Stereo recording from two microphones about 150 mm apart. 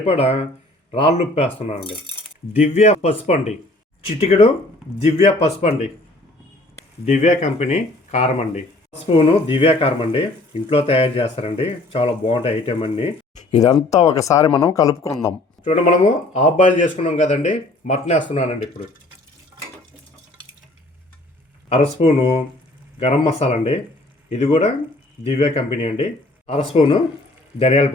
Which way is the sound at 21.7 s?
45° left (ahead or behind).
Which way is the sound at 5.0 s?
45° left (ahead or behind).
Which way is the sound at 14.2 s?
20° left (ahead or behind).